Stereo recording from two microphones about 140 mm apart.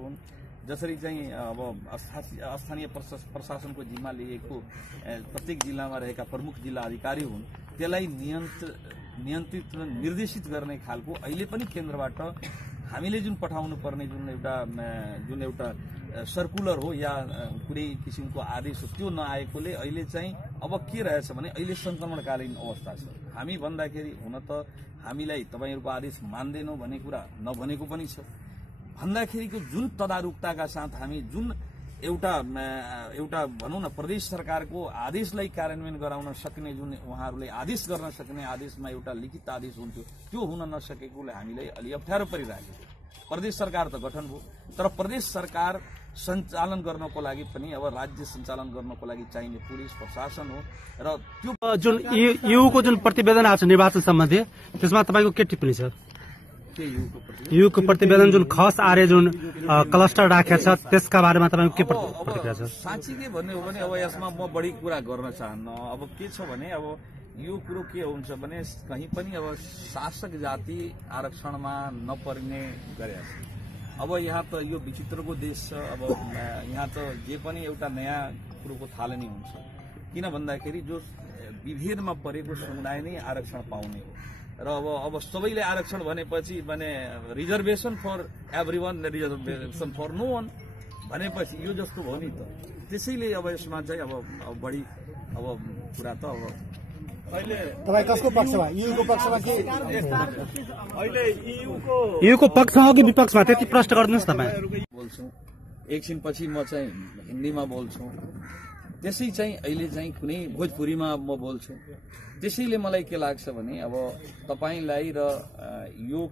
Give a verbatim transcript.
जसरी चाहिँ अब स्थानीय प्रशासनको जिम्मा लिएको प्रत्येक जिल्लामा रहेका प्रमुख जिल्ला अधिकारी हुन्, त्यसलाई नियन्त्रित र निर्देशित गर्ने खालको अहिले पनि केन्द्रबाट हामीले जुन पठाउनु पर्ने जुन एउटा जुन एउटा सर्कुलर हो या कुनै किसिमको आदेश हो त्यो नआएकोले अहिले चाहिँ अब के रहेछ भने अहिले संक्रमणकालीन अवस्था छ। हामी भन्दाखेरि हुन त हामीलाई तपाईहरुको आदेश मान्दैनौ भन्ने कुरा नभनेको पनि छ, भन्दाखेरिको जुन तदारुकताका साथ हामी जुन एउटा एउटा भनौं न प्रदेश सरकारको आदेशलाई कार्यान्वयन गराउन सक्ने जुन उहाँहरूले आदेश गर्न सक्ने आदेशमा एउटा लिखित आदेश हुन्थ्यो त्यो हुन नसकेकोले हामीलाई अलि अप्ठ्यारो परिरहेको छ। प्रदेश सरकार त गठन भयो, तर प्रदेश सरकार सञ्चालन गर्नको लागि पनि अब राज्य सञ्चालन गर्नको लागि चाहिने पुलिस प्रशासन हो र त्यो जुन युको जुन प्रतिवेदन आएको छ निर्वाचन सम्बन्धी त्यसमा तपाईको के टिप्पणी छ? युको प्रतिवेदन जुन खस आर्य जुन क्लस्टर राखेको छ त्यसका बारेमा तपाईको के प्रतिक्रिया छ? साँच्चै के भन्ने हो भने अब यसमा म बढी कुरा गर्न चाहन्न। अब के छ भने अब यो कुरो के हुन्छ भने कहीं पनि अब शासक जाति आरक्षणमा नपर्ने गरेको छ। अब यहाँ त यो विचित्रको देश छ। अब यहाँ त जे पनि एउटा नयाँ कुरोको थालनी हुन्छ, किन भन्दाखेरि जो विभेदमा परेको समुदाय नै आरक्षण पाउने हो र अब अब सबैले आरक्षण भनेपछि भने reservation for everyone reservation for no वन भनेपछि यो जस्तो भयो नि त। त्यसैले अब यसमा चाहिँ अब बढी अब कुरा त अब अहिले तपाई कसको पक्षमा? ईयूको पक्षमा कि अहिले ईयूको ईयूको पक्षमा हो कि विपक्षमा त्यति प्रश्न गर्नुस् तपाई। बोल्छु एकछिनपछि म चाहिँ हिन्दीमा बोल्छु, त्यसै चाहिँ अहिले चाहिँ कुनै भोजपुरीमा म बोल्छु। त्यसैले मलाई के लाग्छ भने अब तपाईलाई र यो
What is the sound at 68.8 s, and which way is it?
A man's voice, 5° left (ahead or behind).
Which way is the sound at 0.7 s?
15° left (ahead or behind).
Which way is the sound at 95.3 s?
20° left (ahead or behind).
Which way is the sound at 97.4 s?
55° right (ahead or behind).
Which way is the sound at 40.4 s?
5° left (ahead or behind).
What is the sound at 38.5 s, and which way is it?
A man's voice, 5° left (ahead or behind).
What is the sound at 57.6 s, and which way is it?
A man's voice, 5° right (ahead or behind).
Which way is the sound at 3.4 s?
Centre (ahead or behind).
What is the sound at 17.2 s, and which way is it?
Speech, 10° left (ahead or behind).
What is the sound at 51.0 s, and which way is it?
Speech, centre (ahead or behind).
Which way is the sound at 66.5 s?
Centre (ahead or behind).